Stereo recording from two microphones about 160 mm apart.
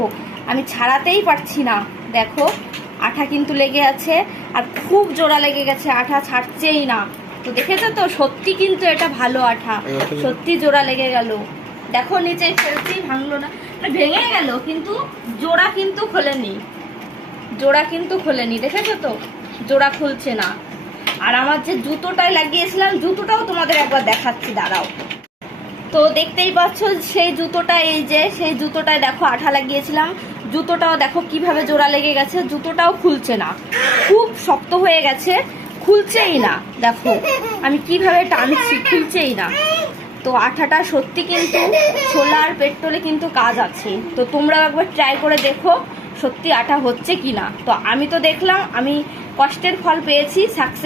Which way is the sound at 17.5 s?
10° left (ahead or behind).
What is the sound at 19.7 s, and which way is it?
A woman's voice, 5° left (ahead or behind).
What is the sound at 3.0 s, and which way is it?
A woman's voice, 15° left (ahead or behind).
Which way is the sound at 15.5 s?
15° left (ahead or behind).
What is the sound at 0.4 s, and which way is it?
A woman's voice, 15° left (ahead or behind).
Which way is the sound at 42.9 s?
15° left (ahead or behind).